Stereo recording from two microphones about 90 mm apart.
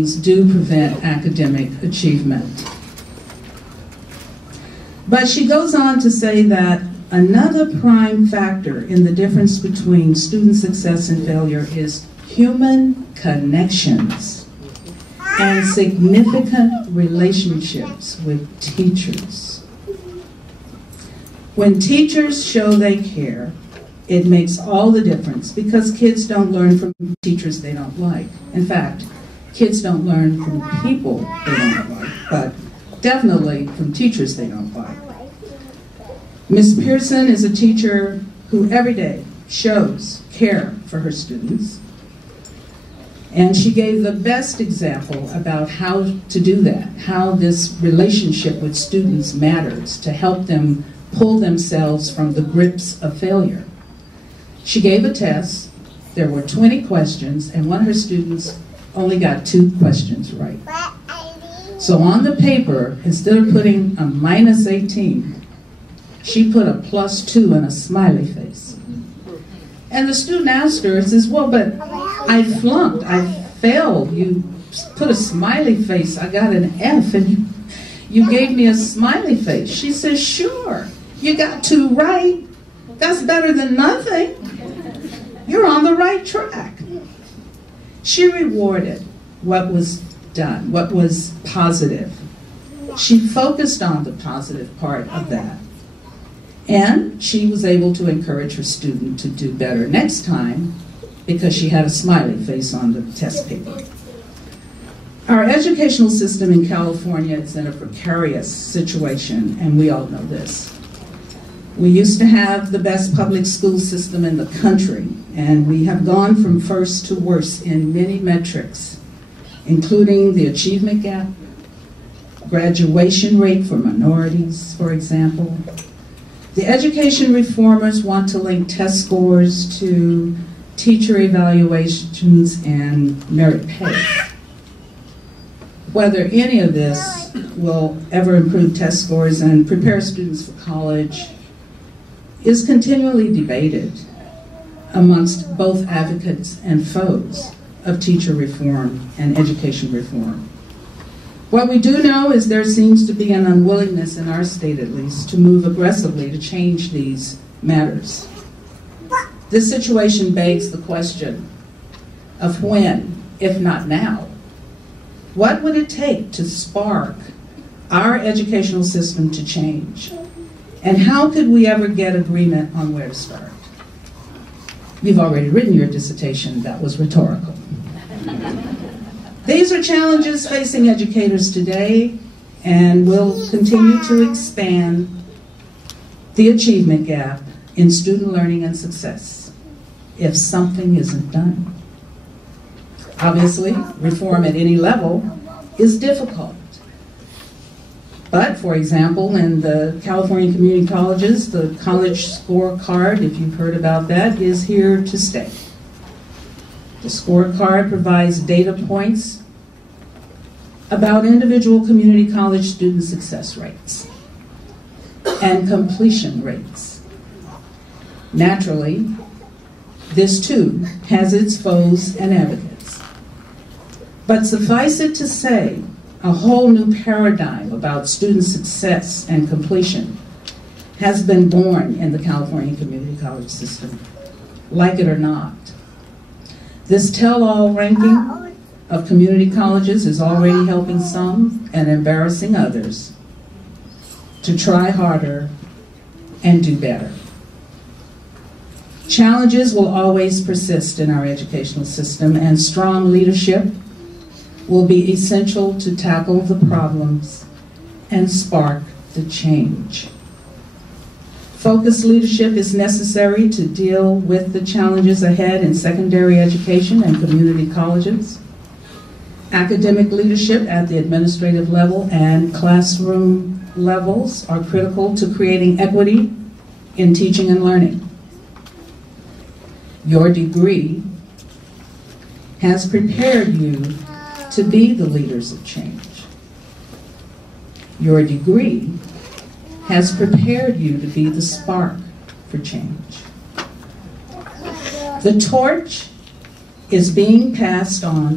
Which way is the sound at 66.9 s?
50° right (ahead or behind).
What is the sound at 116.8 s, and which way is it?
Speech, 50° right (ahead or behind).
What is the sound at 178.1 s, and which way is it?
Chatter, 5° right (ahead or behind).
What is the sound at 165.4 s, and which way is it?
A man's voice, 5° left (ahead or behind).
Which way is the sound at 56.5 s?
5° left (ahead or behind).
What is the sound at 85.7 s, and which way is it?
A woman's voice, centre (ahead or behind).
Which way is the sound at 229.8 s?
5° right (ahead or behind).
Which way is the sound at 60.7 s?
Centre (ahead or behind).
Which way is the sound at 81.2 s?
Centre (ahead or behind).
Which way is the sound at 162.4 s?
Centre (ahead or behind).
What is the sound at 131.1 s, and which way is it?
Speech, 5° left (ahead or behind).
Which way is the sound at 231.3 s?
5° left (ahead or behind).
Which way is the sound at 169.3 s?
Centre (ahead or behind).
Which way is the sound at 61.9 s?
Centre (ahead or behind).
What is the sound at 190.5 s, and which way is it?
Speech, centre (ahead or behind).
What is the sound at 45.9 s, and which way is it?
Speech, centre (ahead or behind).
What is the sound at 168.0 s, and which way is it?
Speech, 10° left (ahead or behind).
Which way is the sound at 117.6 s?
Centre (ahead or behind).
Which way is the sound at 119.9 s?
Centre (ahead or behind).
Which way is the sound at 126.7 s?
5° left (ahead or behind).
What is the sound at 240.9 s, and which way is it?
Speech, 5° left (ahead or behind).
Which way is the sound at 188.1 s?
5° left (ahead or behind).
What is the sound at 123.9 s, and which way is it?
Speech, 5° left (ahead or behind).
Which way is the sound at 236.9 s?
50° right (ahead or behind).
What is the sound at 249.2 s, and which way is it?
Speech, centre (ahead or behind).